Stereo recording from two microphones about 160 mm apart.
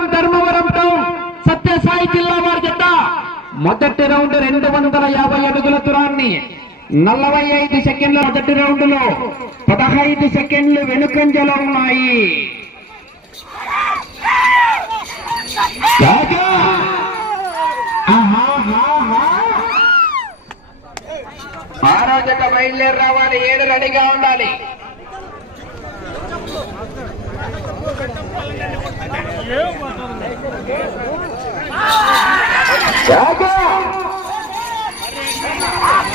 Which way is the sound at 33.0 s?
25° left (ahead or behind).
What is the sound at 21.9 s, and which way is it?
A man's voice, 80° right.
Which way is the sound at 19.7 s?
70° right (ahead or behind).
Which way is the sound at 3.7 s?
70° left (ahead or behind).